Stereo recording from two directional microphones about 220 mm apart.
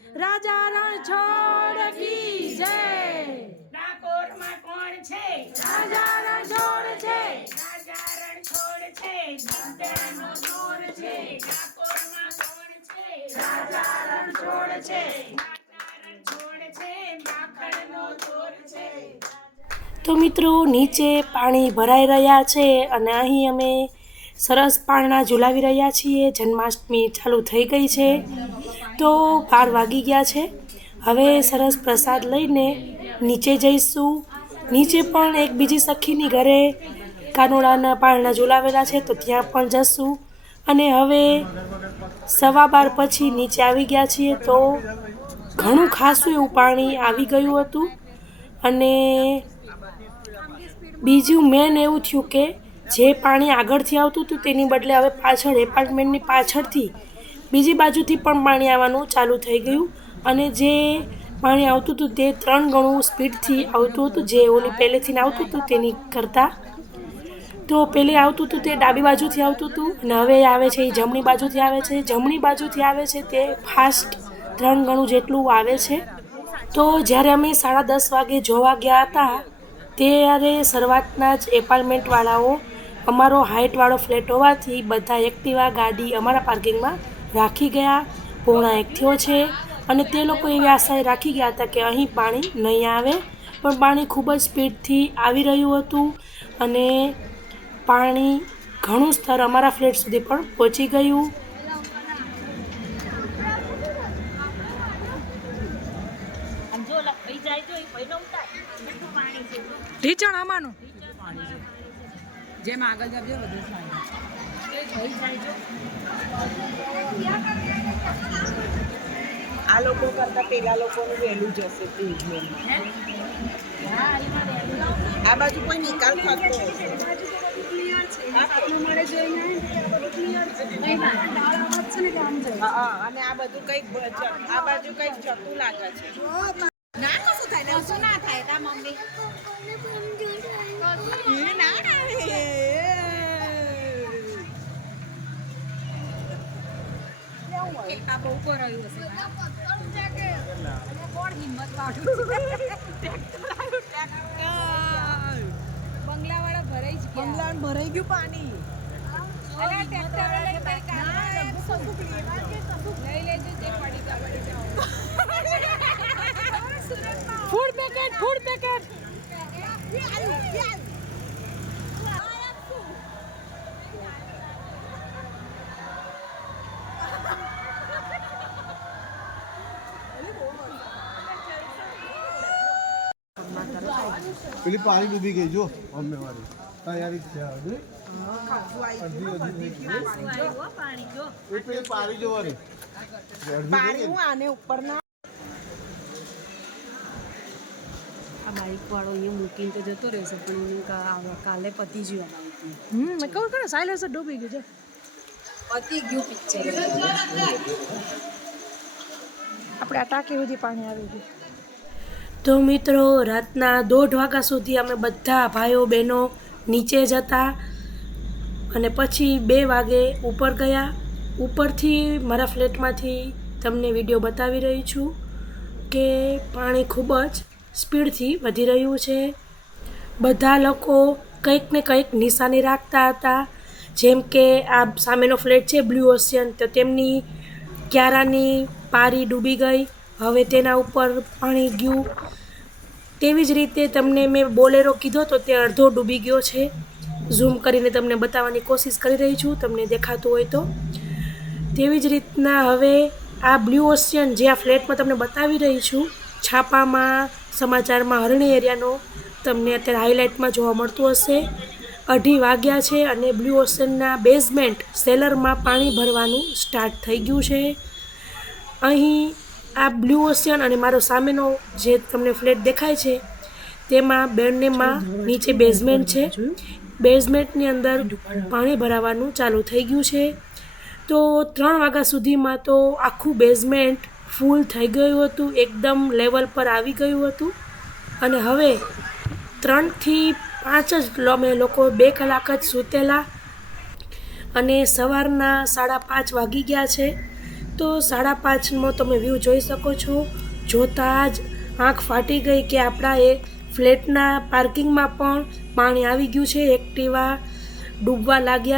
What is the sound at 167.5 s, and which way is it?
Speech, 20° right (ahead or behind).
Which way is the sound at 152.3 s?
5° right (ahead or behind).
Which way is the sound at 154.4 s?
35° right (ahead or behind).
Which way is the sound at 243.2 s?
Centre (ahead or behind).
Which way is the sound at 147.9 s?
50° right (ahead or behind).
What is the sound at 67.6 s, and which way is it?
A woman's voice, centre (ahead or behind).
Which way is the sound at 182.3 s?
25° left (ahead or behind).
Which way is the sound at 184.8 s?
45° left (ahead or behind).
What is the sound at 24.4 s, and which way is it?
Speech, centre (ahead or behind).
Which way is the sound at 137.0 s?
45° right (ahead or behind).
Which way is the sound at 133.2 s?
20° right (ahead or behind).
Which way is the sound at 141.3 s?
30° right (ahead or behind).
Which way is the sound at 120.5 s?
30° right (ahead or behind).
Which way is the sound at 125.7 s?
15° left (ahead or behind).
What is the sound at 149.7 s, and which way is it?
Vehicle, 30° left (ahead or behind).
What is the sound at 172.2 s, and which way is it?
Vehicle, 25° left (ahead or behind).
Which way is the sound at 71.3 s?
Centre (ahead or behind).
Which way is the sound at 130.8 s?
30° left (ahead or behind).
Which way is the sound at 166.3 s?
45° right (ahead or behind).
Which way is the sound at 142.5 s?
35° right (ahead or behind).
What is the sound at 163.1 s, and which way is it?
Speech, 40° right (ahead or behind).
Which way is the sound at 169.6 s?
45° right (ahead or behind).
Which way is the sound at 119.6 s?
30° right (ahead or behind).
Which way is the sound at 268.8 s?
Centre (ahead or behind).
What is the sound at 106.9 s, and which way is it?
Chatter, 30° left (ahead or behind).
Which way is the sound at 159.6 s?
35° right (ahead or behind).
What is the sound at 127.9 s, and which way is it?
Speech, 35° left (ahead or behind).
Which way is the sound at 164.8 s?
45° right (ahead or behind).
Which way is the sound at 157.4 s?
20° right (ahead or behind).